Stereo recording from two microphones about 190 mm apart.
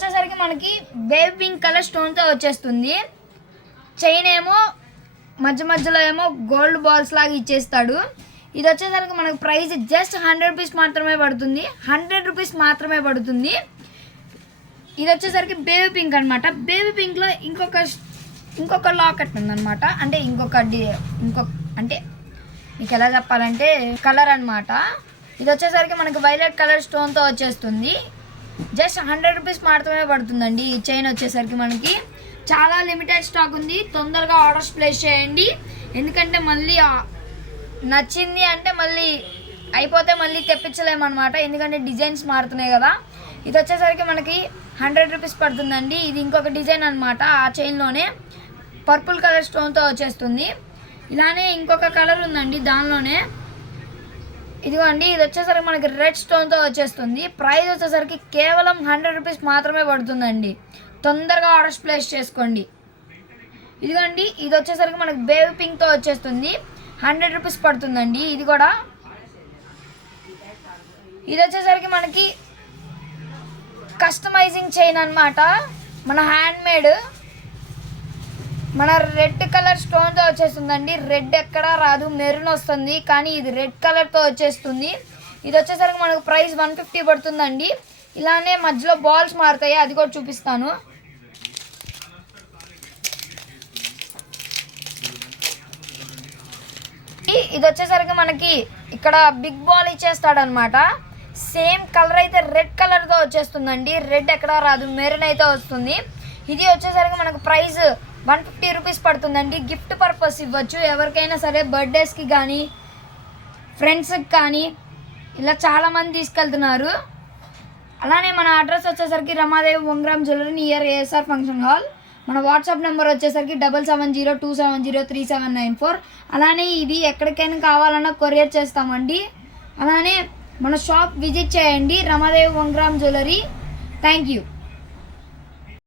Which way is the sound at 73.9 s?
55° right (ahead or behind).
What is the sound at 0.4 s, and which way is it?
A woman's voice, 45° right (ahead or behind).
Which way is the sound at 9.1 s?
50° right (ahead or behind).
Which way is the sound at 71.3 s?
60° right (ahead or behind).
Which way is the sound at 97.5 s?
55° right (ahead or behind).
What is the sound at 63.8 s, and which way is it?
A woman's voice, 55° right (ahead or behind).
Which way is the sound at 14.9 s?
60° right (ahead or behind).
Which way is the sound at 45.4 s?
65° right (ahead or behind).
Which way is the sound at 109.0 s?
60° right (ahead or behind).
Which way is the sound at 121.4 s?
45° right (ahead or behind).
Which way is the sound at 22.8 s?
65° right (ahead or behind).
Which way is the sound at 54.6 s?
60° right (ahead or behind).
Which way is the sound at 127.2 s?
45° right (ahead or behind).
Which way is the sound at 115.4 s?
65° right (ahead or behind).